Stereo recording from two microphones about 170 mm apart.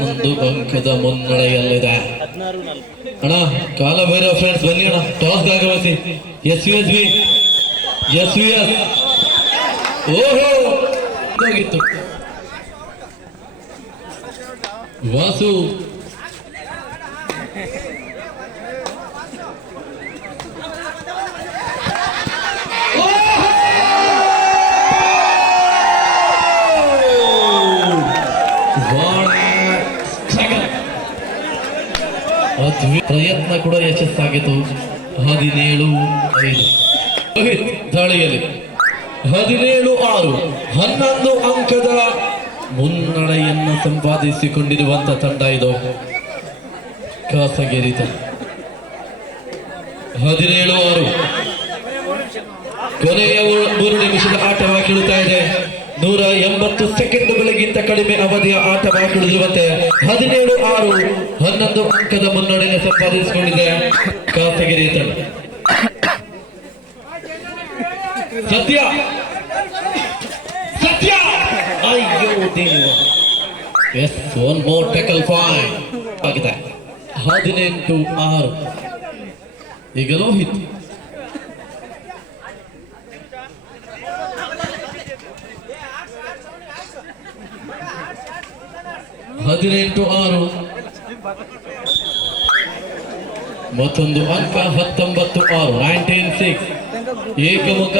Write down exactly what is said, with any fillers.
ಒಂದು ಅಂಕದ ಮುನ್ನಡೆಯಲ್ಲಿದೆ ಅಣ್ಣ. ಕಾಲಭೈರವ ಫ್ರೆಂಡ್ಸ್ ಬನ್ನಿ ಅಣ್ಣ, ಟಾಸ್ ಭಾಗವಹಿಸಿ. S V S B S V S ಓಹೋ ಹೋಗಿತ್ತು. ವಾಸು ಪ್ರಯತ್ನ ಕೂಡ ಯಶಸ್ಸಾಗಿತ್ತು. ಹದಿನೇಳು ಐದು ದಾಳಿಯಲ್ಲಿ ಹದಿನೇಳು ಆರು ಹನ್ನೊಂದು ಅಂಕದ ಮುನ್ನಡೆಯನ್ನು ಸಂಪಾದಿಸಿಕೊಂಡಿರುವಂತ ತಂಡ ಇದು ಖಾಸಗಿ ತಂಡ. ಹದಿನೇಳು ಆರು ಕೊನೆಯ ಮೂರು ನಿಮಿಷದ ಆಟವಾಡುತ್ತಾ ಇದೆ. ನೂರ ಎಂಬತ್ತು ಸೆಕೆಂಡುಗಳಿಗಿಂತ ಕಡಿಮೆ ಅವಧಿಯ ಆಟವಾಡುತ್ತಿರುವಂತೆ ಹದಿನೇಳು ಆರು ಹನ್ನೊಂದು ಅಂಕದ ಮುನ್ನಡೆಯನ್ನು ಸಂಪಾದಿಸಿಕೊಂಡಿದೆ ಖಾಸಗಿ ತಂಡ. ಸತ್ಯ ಸತ್ಯ ಅಯ್ಯೋ ದೇವ. S one more tackle fine ಆಗಿದೆ. ಹದಿನೆಂಟು ಆರು ಈಗ ರೋಹಿತ್ ಹದಿನೆಂಟು ಆರು ಮತ್ತೊಂದು ಅಂಕ ಹತ್ತೊಂಬತ್ತು ಆರು ನೈನ್ಟೀನ್ ಸಿಕ್ಸ್ ಏಕಮುಖ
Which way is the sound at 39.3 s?
55° right (ahead or behind).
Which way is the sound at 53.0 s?
45° right (ahead or behind).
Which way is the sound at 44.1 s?
40° right (ahead or behind).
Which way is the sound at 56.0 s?
45° right (ahead or behind).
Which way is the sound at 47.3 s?
45° right (ahead or behind).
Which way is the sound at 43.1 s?
35° right (ahead or behind).